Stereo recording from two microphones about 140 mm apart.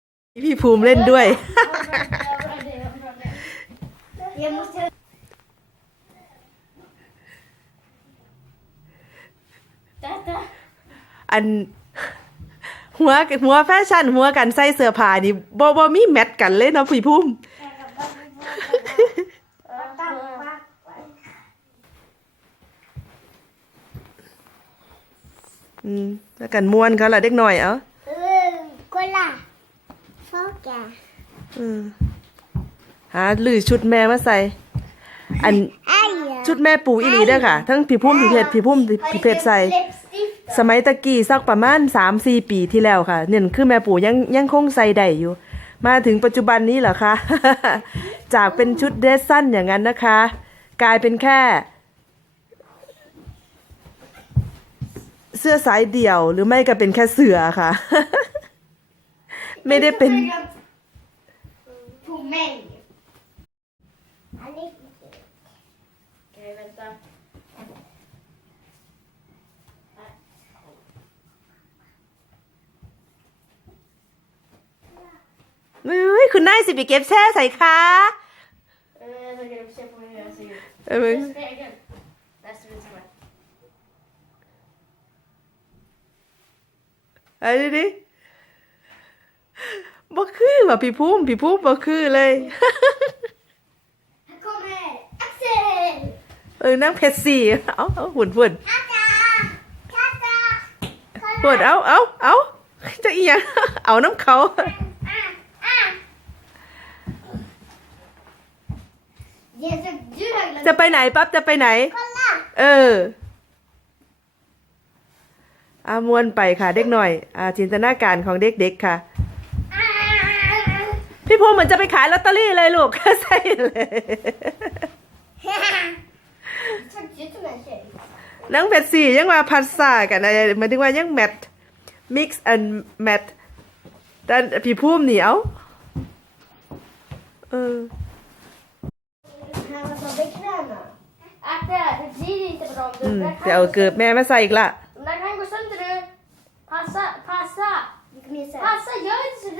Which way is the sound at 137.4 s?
15° left (ahead or behind).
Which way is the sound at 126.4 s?
10° left (ahead or behind).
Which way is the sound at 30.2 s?
80° right.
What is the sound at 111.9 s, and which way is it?
Babbling, centre (ahead or behind).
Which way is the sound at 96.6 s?
15° left (ahead or behind).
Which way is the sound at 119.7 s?
15° right (ahead or behind).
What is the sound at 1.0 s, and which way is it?
Snicker, centre (ahead or behind).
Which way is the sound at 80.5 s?
5° left (ahead or behind).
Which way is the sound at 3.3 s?
Centre (ahead or behind).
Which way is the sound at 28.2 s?
5° right (ahead or behind).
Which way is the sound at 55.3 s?
25° left (ahead or behind).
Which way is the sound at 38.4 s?
15° left (ahead or behind).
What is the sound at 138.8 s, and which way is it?
Music, 20° right (ahead or behind).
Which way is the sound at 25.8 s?
Centre (ahead or behind).